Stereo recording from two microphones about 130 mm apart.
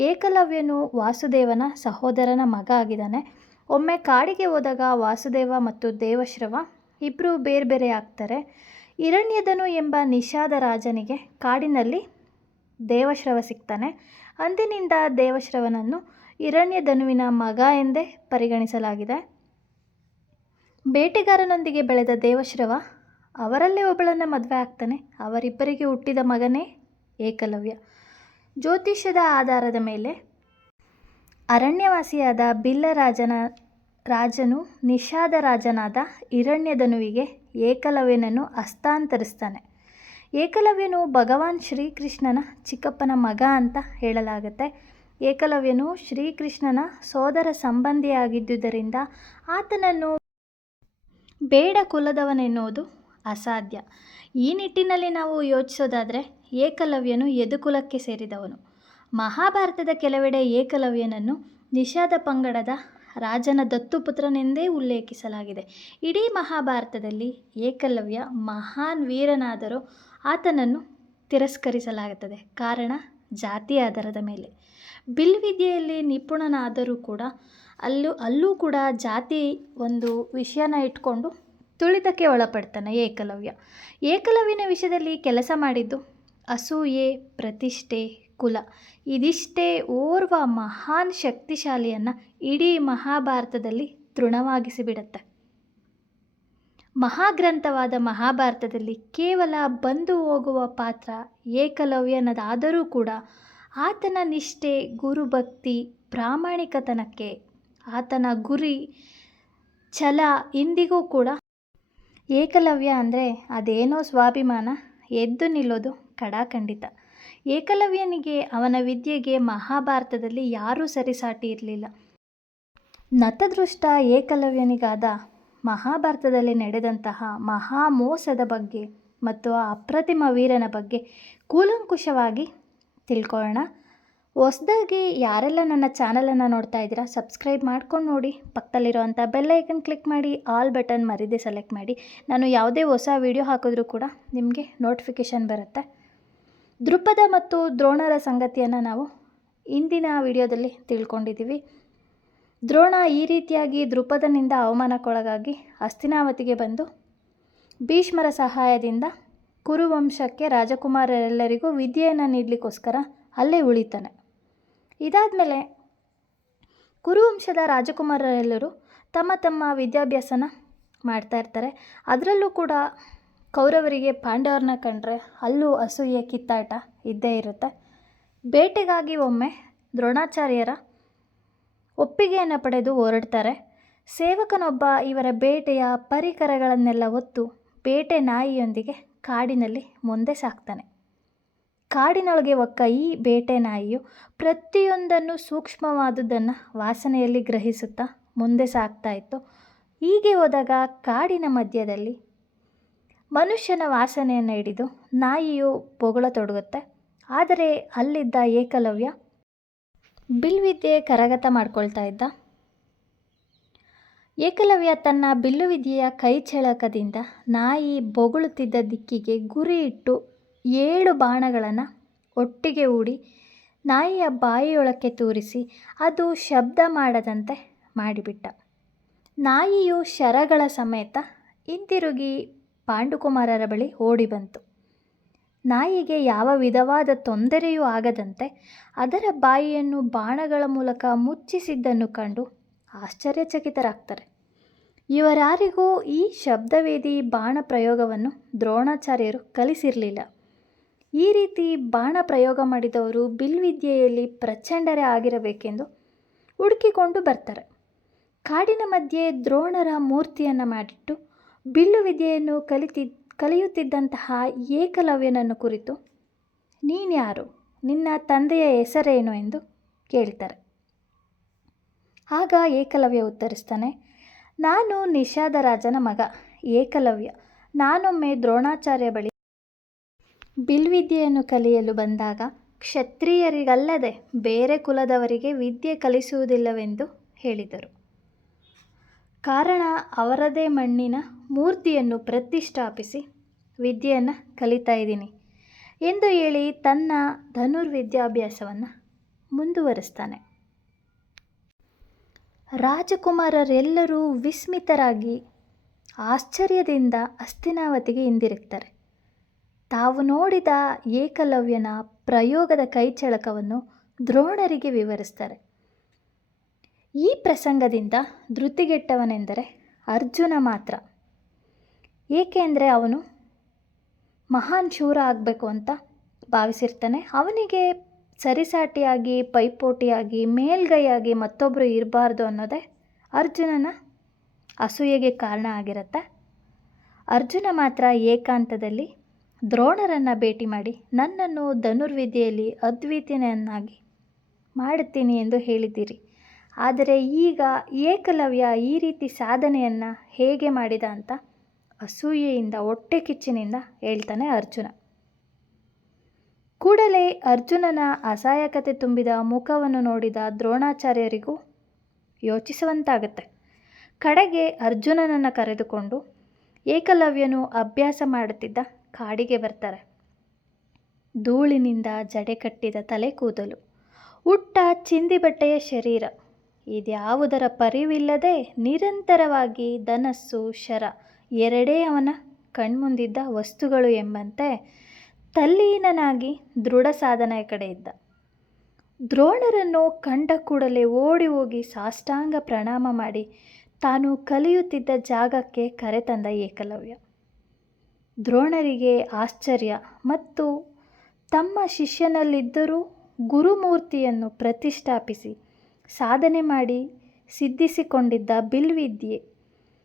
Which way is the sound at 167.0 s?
20° left (ahead or behind).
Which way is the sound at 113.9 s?
20° left (ahead or behind).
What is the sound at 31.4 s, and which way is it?
A woman's voice, 20° left (ahead or behind).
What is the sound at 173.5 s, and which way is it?
A woman's voice, 20° left (ahead or behind).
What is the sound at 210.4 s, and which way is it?
Speech, 35° left (ahead or behind).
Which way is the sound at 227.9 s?
20° left (ahead or behind).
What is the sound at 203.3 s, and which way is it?
A woman's voice, 10° left (ahead or behind).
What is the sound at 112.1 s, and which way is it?
Speech, 30° left (ahead or behind).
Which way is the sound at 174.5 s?
40° left (ahead or behind).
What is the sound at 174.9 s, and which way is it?
A woman's voice, 25° left (ahead or behind).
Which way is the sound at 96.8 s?
5° right (ahead or behind).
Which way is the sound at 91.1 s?
5° right (ahead or behind).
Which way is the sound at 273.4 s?
25° left (ahead or behind).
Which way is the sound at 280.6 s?
30° left (ahead or behind).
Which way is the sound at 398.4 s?
20° left (ahead or behind).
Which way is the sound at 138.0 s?
10° left (ahead or behind).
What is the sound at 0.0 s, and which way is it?
A woman's voice, 25° left (ahead or behind).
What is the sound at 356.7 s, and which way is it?
A woman's voice, 20° left (ahead or behind).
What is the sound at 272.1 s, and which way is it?
Speech, 25° left (ahead or behind).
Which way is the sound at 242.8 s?
20° left (ahead or behind).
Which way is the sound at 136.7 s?
25° left (ahead or behind).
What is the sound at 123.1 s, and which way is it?
A woman's voice, 25° left (ahead or behind).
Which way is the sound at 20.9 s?
35° left (ahead or behind).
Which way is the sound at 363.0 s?
5° left (ahead or behind).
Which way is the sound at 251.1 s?
20° left (ahead or behind).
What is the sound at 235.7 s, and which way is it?
A woman's voice, 15° left (ahead or behind).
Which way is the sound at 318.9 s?
25° left (ahead or behind).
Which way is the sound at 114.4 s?
10° left (ahead or behind).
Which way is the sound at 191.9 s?
20° left (ahead or behind).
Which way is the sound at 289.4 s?
15° left (ahead or behind).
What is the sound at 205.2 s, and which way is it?
Speech, 10° left (ahead or behind).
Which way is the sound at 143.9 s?
20° left (ahead or behind).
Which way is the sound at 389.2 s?
15° left (ahead or behind).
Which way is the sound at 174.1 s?
30° left (ahead or behind).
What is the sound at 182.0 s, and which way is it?
Speech, 15° left (ahead or behind).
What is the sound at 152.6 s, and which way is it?
A woman's voice, 30° left (ahead or behind).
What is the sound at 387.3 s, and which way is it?
A woman's voice, 5° left (ahead or behind).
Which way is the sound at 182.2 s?
10° left (ahead or behind).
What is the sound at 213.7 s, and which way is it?
A woman's voice, 35° left (ahead or behind).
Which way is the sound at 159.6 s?
15° left (ahead or behind).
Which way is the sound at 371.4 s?
10° left (ahead or behind).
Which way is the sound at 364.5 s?
10° left (ahead or behind).